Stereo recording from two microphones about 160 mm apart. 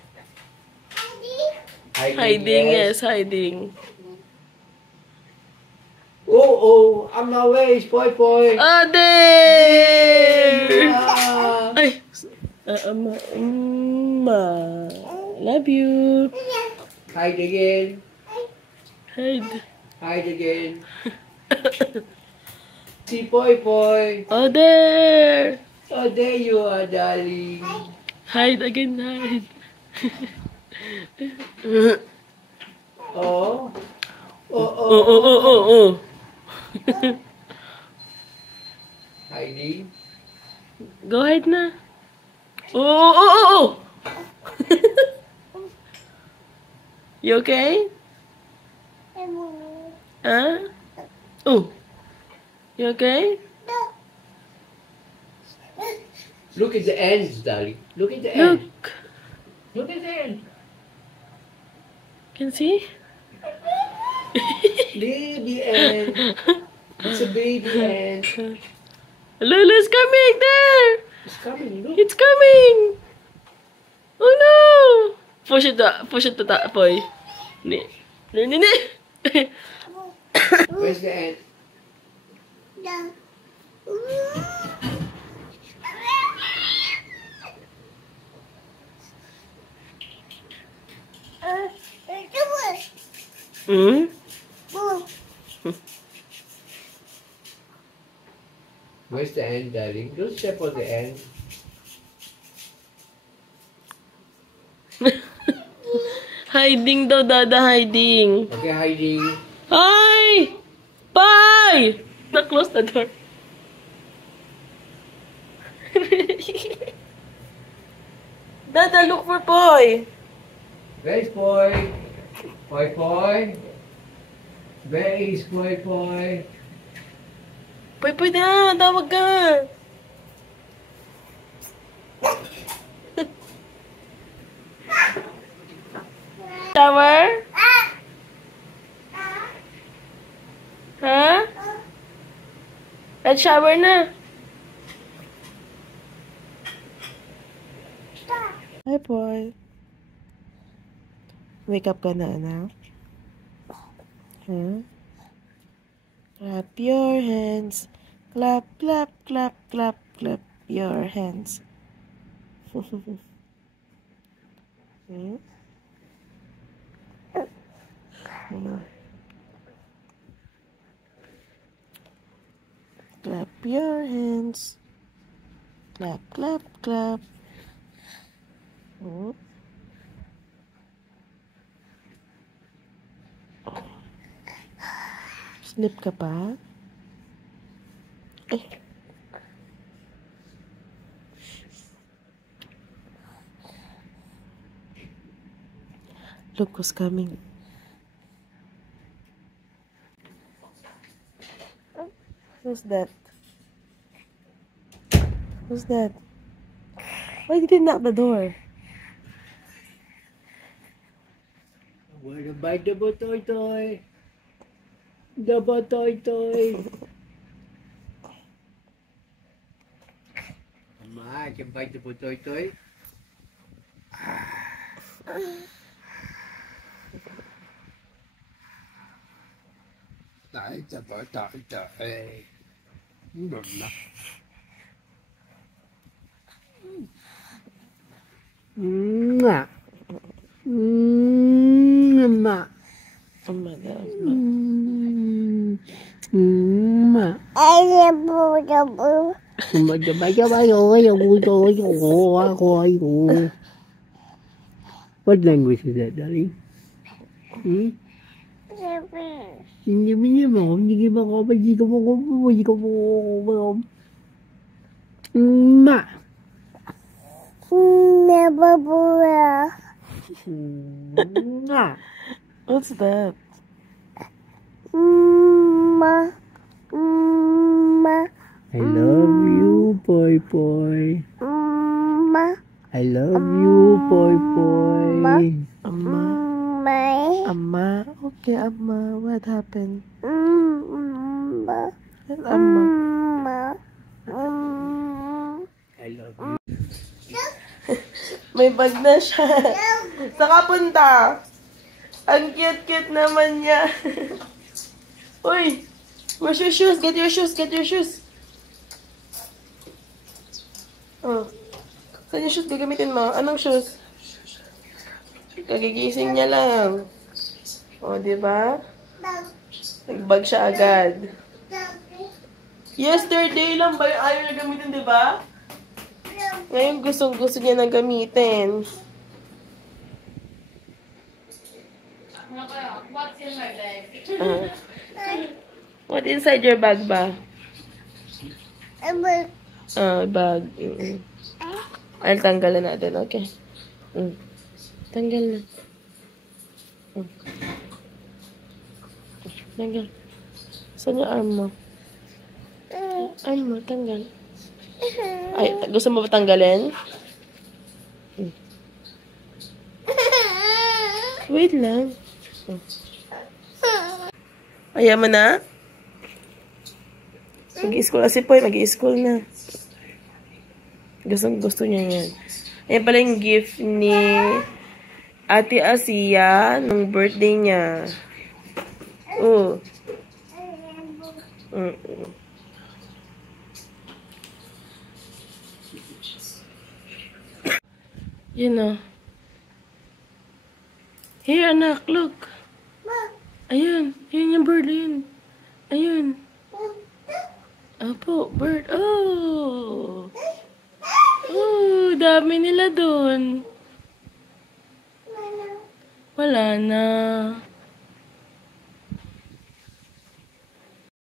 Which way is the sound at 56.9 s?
45° left (ahead or behind).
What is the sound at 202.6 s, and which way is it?
A woman's voice, 10° right (ahead or behind).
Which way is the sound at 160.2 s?
45° right (ahead or behind).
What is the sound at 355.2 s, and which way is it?
Speech, 10° right (ahead or behind).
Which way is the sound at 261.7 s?
35° left (ahead or behind).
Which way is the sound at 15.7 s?
60° right (ahead or behind).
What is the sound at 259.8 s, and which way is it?
Speech, 60° left (ahead or behind).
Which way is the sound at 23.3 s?
40° left (ahead or behind).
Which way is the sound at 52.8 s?
20° right (ahead or behind).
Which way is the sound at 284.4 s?
10° right (ahead or behind).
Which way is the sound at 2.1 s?
Centre (ahead or behind).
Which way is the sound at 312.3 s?
20° right (ahead or behind).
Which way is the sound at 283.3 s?
15° right (ahead or behind).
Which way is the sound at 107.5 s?
20° right (ahead or behind).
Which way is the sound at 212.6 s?
50° left (ahead or behind).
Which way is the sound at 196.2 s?
40° right (ahead or behind).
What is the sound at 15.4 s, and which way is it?
Speech, 35° right (ahead or behind).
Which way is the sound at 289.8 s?
20° right (ahead or behind).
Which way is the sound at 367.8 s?
15° right (ahead or behind).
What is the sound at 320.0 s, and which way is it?
Speech, 20° right (ahead or behind).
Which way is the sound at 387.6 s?
10° right (ahead or behind).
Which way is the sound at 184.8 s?
Centre (ahead or behind).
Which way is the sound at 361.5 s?
15° right (ahead or behind).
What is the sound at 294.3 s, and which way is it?
Humming, centre (ahead or behind).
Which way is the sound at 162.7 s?
50° right (ahead or behind).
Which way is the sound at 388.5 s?
15° right (ahead or behind).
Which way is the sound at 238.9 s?
10° left (ahead or behind).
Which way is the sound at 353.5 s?
20° right (ahead or behind).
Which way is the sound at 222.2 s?
75° left (ahead or behind).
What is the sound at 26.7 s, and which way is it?
Speech, 45° left (ahead or behind).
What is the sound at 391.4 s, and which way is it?
Speech, 5° left (ahead or behind).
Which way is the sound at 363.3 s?
25° right (ahead or behind).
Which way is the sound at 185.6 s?
30° right (ahead or behind).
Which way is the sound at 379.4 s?
10° right (ahead or behind).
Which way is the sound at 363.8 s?
45° right (ahead or behind).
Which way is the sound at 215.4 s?
45° left (ahead or behind).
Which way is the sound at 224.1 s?
65° left (ahead or behind).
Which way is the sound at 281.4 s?
10° right (ahead or behind).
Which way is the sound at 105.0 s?
20° right (ahead or behind).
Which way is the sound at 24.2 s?
15° right (ahead or behind).